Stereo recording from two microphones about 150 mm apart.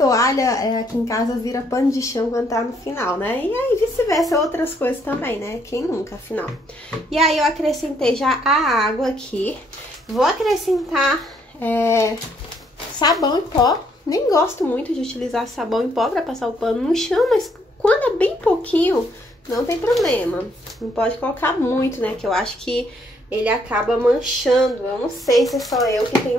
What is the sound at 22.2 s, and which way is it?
Speech, 5° left (ahead or behind).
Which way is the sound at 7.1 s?
Centre (ahead or behind).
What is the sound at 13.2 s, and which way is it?
A woman's voice, 25° left (ahead or behind).